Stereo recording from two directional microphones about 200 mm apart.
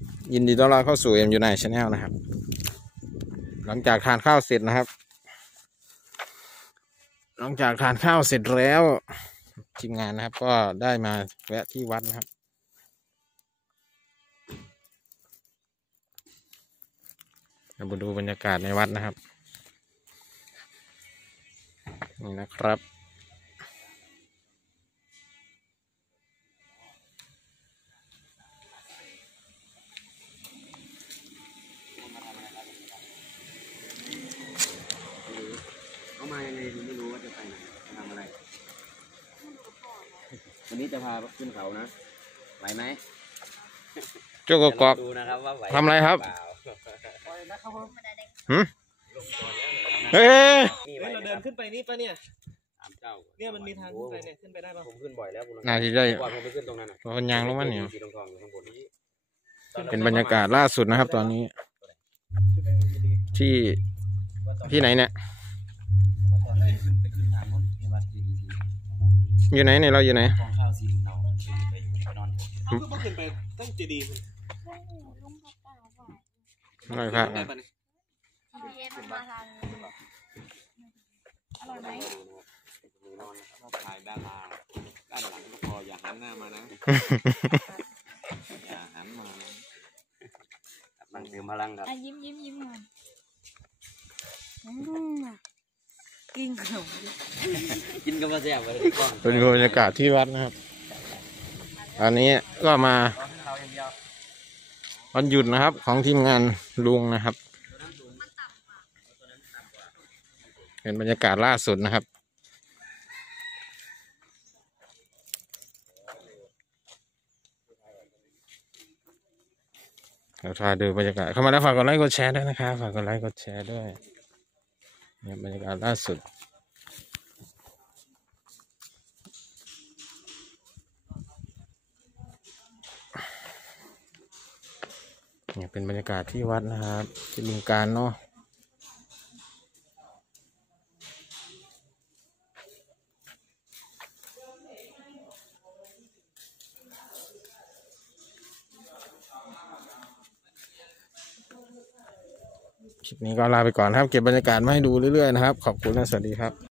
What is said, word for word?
ยินดีต้อนรับเข้าสู่ เอ็ม ยู ไนน์ Channel นะครับหลังจากทานข้าวเสร็จนะครับหลังจากทานข้าวเสร็จแล้วทีมงานนะครับก็ได้มาแวะที่วัดนะครับมาดูบรรยากาศในวัดนะครับนี่นะครับเขามายังไงไม่รู้ว่าจะไปไหนจะทำอะไรวันนี้จะพาขึ้นเขานะไหวไหมโจ๊กกอกทำอะไรครับหืมเฮ้ยเราเดินขึ้นไปนี่ปะเนี่ยสามเจ้าเนี่ยมันมีทางขึ้นไปเนี่ยขึ้นไปได้ปะผมขึ้นบ่อยแล้วผมน่าจะได้ก่อนผมไปขึ้นตรงนั้นนะคนยางลงมาเนี่ยเป็นบรรยากาศล่าสุดนะครับตอนนี้ที่ที่ไหนเนี่ยอยู่ไหนเนี่ยเราอยู่ไหนเขาก็ขึ้นไปตั้งเจดีย์อร่อยครับอร่อยไหมนอนชอบถ่ายดาราด้านหลังก็พออย่าหันหน้ามานะอย่าหันมานั่งดื่มพลังครับยิ้มยิ้มยิ้มหน่อยกินขนมกินก็มาแซ่บเลยเป็นบรรยากาศที่วัดนะครับอันนี้ก็มาวันหยุดนะครับของทีมงานลุงนะครับเป็นบรรยากาศล่าสุดนะครับเราพาดูบรรยากาศเข้ามาแล้วฝากกดไลค์กดแชร์ด้วยนะครับฝากกดไลค์กดแชร์ด้วยเนี่ยบรรยากาศล่าสุดเนี่ยเป็นบรรยากาศที่วัดนะครับที่บึงกาฬเนาะคลิปนี้ก็ลาไปก่อนครับเก็บบรรยากาศมาให้ดูเรื่อยๆนะครับขอบคุณและสวัสดีครับ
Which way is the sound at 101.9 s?
20° right (ahead or behind).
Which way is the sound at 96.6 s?
55° left (ahead or behind).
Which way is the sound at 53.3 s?
60° right (ahead or behind).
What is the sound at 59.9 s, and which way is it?
A man's voice, 10° right (ahead or behind).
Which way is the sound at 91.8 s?
40° left (ahead or behind).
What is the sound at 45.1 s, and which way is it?
A man's voice, 45° left (ahead or behind).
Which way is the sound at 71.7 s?
25° right (ahead or behind).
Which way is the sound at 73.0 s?
35° right (ahead or behind).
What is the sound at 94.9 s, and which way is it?
Speech, 10° right (ahead or behind).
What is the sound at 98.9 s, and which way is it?
Speech, 20° right (ahead or behind).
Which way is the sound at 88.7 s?
45° right (ahead or behind).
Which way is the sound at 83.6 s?
15° right (ahead or behind).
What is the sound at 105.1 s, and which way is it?
Speech, 5° right (ahead or behind).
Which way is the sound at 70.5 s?
35° right (ahead or behind).